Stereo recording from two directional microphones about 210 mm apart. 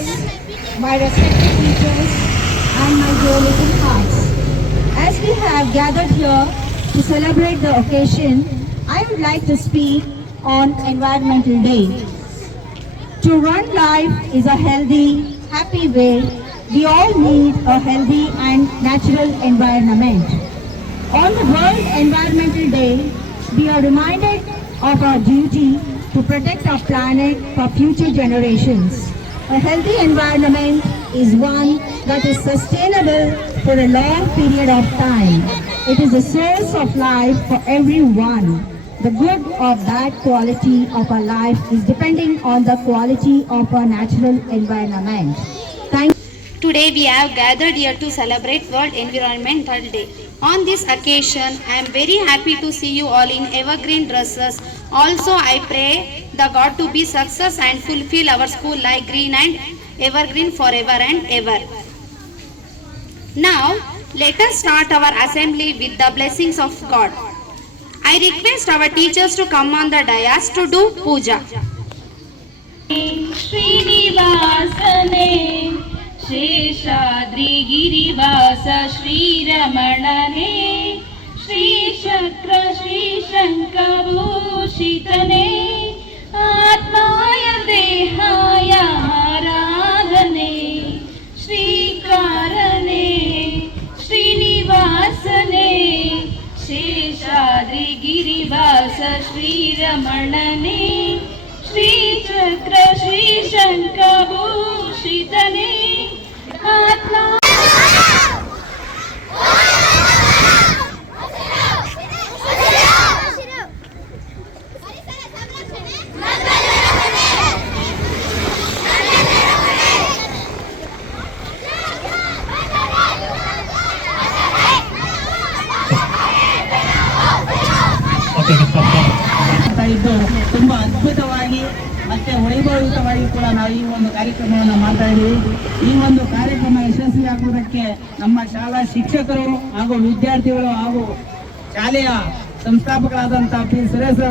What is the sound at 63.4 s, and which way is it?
A woman's voice, 45° left (ahead or behind).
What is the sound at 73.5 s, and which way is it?
Child singing, 35° left (ahead or behind).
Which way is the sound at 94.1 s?
35° left (ahead or behind).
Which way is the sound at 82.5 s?
35° left (ahead or behind).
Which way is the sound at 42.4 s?
45° right (ahead or behind).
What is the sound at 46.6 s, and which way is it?
A woman's voice, 45° left (ahead or behind).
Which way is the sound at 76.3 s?
35° left (ahead or behind).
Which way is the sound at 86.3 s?
35° left (ahead or behind).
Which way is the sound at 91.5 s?
35° left (ahead or behind).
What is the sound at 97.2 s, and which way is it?
Female singing, 35° left (ahead or behind).